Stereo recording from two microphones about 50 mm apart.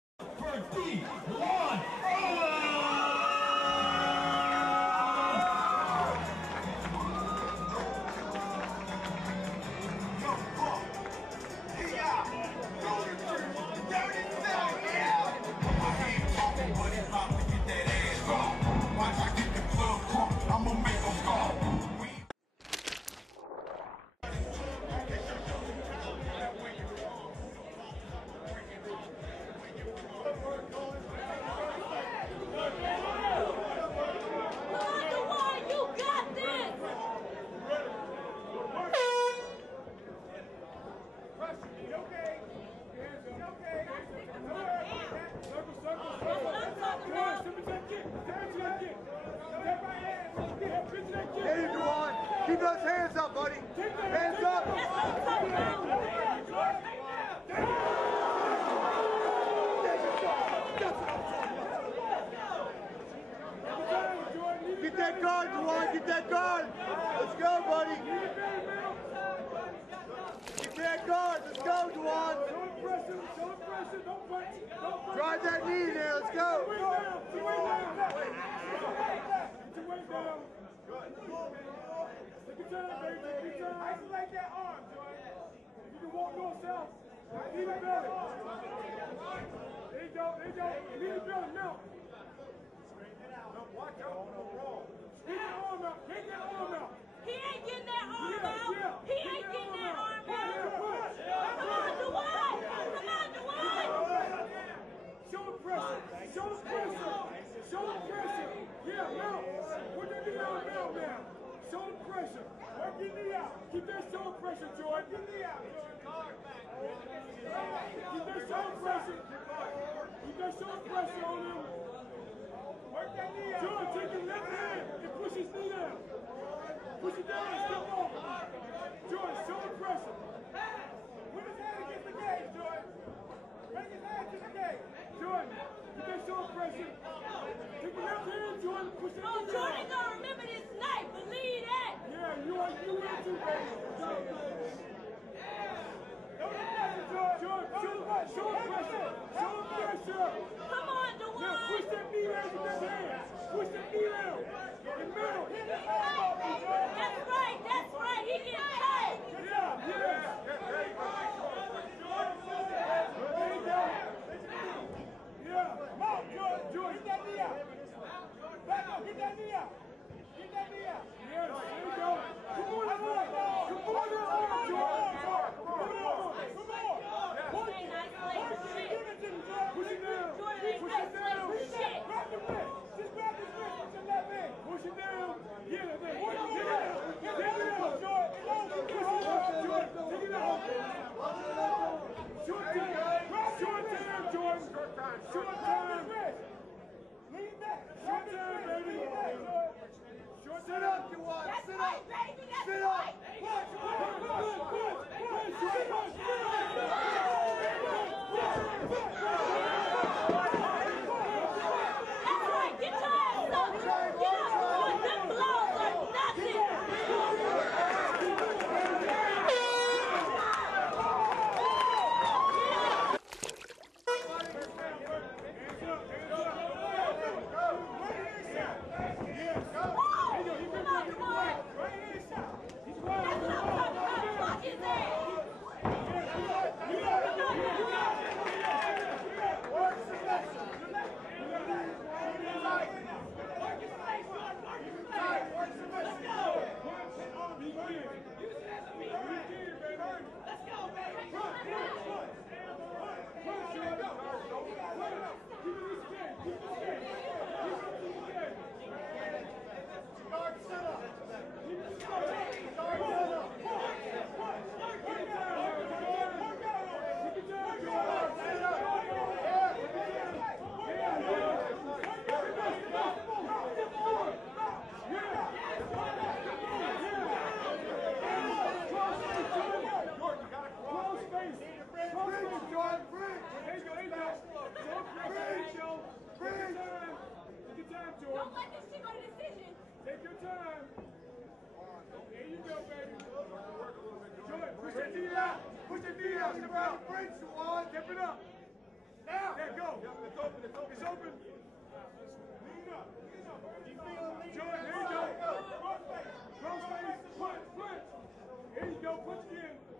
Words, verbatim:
Keep those hands up, buddy. Hands up. Get that guard, Juwan. Get that guard. Let's go, buddy. Get that guard. Let's go, Juwan. Drive that knee there. Let's go. Isolate that arm, Joy. You can walk north south. Leave it belly. There you go, there you go. Leave it belly, now. Straighten it out. Watch out. Go wrong. Get that arm out. Get that arm out. He ain't getting that arm yeah, out. Yeah. He ain't get getting that arm out. out. Yeah. Come on, Juwan. Come on, Juwan. Show the pressure. Show the pressure. Show the pressure. Yeah, now. Put that knee on now, man. Show the pressure. Work your knee out. Keep that shoulder pressure, Jordan. Work your knee out. Keep that shoulder pressure. Keep that shoulder pressure on him. Work that knee out. Jordan, take your left hand and push his knee down. Push it down and step over. Jordan, shoulder pressure. Put his hand against the cage, Jordan. Bring his hand to the cage. Jordan, keep that shoulder pressure. Take your left hand, Jordan. Push that knee down. Oh, Jordan gonna remember this night. Believe that. Yeah, you are you are too, baby. Don't pressure, Jordan. Jordan, show the pressure. Show the pressure. Come on, Juwan. Now push that knee down with that hand. Push that knee down. In the middle. That's right. That's right. He gets tight. Yeah, yeah. There you go. Yeah. Come on, Jordan. Jordan, get that knee out. Back up. Get that knee out. Get that knee out. Yes, there you go. Come on, everyone. Come on, everyone. Come on. Come on. Come on. Push it. Give it to him, Jordan. Push it down. Push it down. Push it down. Grab the wrist. Just grab his wrist with your left hand. Push it down. Yeah, man. Push it down. Take it out, Jordan. Take it out, Jordan. Take it out. Short time. Short time, Jordan. Short time. Short time. Lean back. Short time, baby. Short sit up, you want. That's sit right, up. Baby. That's sit right. Up. Push, push, push, push, push, push, push, that's right. Get your ass up. Get up. Them blows are nothing. Don't let this shit go to decision. Take your time. There you go, baby. Jordan, push that knee out. Push that knee out. Step out. Bridge, Shawan. Step it up. Now. There, go. It's open. It's open. It's open. Lean up. Lean up. You feel lean? Jordan, there you go. Cross face. Cross face. Punch. Punch. There you go. Punch again.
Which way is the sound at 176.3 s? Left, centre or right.
Left.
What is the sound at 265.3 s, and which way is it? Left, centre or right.
Chatter, centre.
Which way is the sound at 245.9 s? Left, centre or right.
Centre.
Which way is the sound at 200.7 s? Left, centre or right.
Left.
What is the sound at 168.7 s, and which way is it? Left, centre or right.
Chatter, left.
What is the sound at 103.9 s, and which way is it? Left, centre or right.
Chatter, left.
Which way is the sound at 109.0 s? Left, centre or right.
Centre.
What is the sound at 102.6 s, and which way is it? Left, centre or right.
Chatter, left.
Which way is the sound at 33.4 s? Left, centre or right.
Centre.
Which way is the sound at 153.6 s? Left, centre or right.
Left.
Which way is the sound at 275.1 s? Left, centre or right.
Centre.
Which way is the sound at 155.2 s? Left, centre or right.
Left.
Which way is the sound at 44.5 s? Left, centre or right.
Centre.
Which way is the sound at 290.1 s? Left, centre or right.
Centre.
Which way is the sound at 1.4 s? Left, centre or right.
Centre.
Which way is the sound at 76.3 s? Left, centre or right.
Centre.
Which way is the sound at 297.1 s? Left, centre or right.
Left.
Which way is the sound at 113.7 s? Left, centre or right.
Left.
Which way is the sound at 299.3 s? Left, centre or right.
Centre.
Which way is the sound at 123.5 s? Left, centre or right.
Left.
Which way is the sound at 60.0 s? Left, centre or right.
Left.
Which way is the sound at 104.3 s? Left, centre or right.
Left.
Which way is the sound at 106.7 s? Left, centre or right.
Left.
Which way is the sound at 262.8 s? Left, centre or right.
Centre.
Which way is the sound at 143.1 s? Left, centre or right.
Left.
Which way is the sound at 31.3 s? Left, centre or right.
Centre.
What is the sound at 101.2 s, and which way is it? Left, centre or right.
Chatter, left.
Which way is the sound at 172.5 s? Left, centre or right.
Centre.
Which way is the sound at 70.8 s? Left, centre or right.
Centre.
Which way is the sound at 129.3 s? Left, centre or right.
Left.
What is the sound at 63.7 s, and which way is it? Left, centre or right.
Chatter, left.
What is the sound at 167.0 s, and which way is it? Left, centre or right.
Chatter, centre.